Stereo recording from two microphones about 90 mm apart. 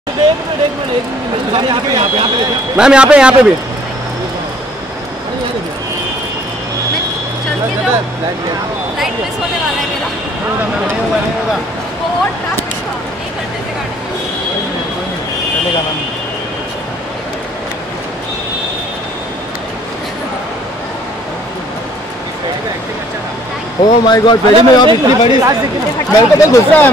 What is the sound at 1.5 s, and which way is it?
Speech, 75° right (ahead or behind).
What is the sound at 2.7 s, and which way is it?
A man's voice, 10° right (ahead or behind).